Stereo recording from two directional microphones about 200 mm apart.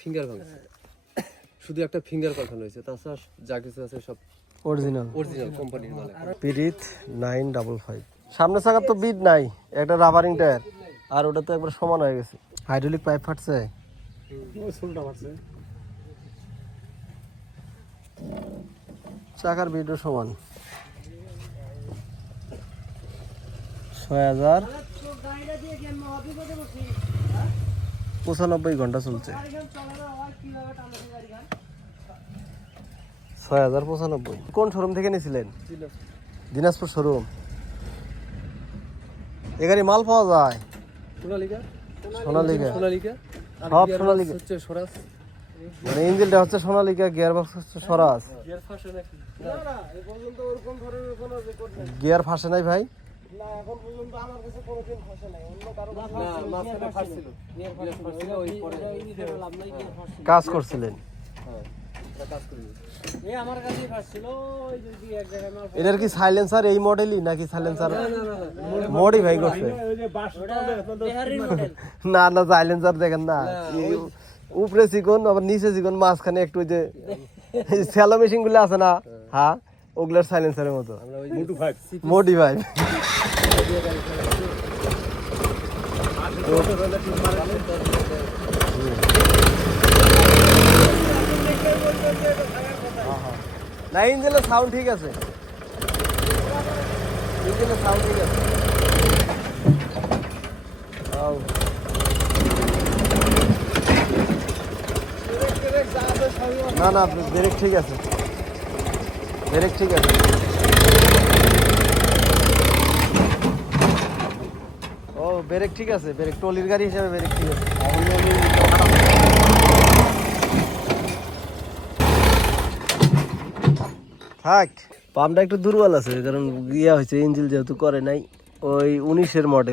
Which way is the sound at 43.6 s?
10° right (ahead or behind).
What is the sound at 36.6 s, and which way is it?
Speech, 20° right (ahead or behind).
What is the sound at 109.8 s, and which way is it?
Vehicle, centre (ahead or behind).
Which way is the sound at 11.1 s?
30° right (ahead or behind).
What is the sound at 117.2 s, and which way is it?
Vehicle, centre (ahead or behind).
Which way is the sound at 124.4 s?
15° right (ahead or behind).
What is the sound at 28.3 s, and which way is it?
Speech, 20° right (ahead or behind).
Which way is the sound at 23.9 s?
30° right (ahead or behind).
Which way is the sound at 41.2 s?
5° right (ahead or behind).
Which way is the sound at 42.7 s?
Centre (ahead or behind).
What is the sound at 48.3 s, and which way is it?
Speech, centre (ahead or behind).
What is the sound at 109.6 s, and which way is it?
Speech, 20° right (ahead or behind).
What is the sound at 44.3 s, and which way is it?
Speech, centre (ahead or behind).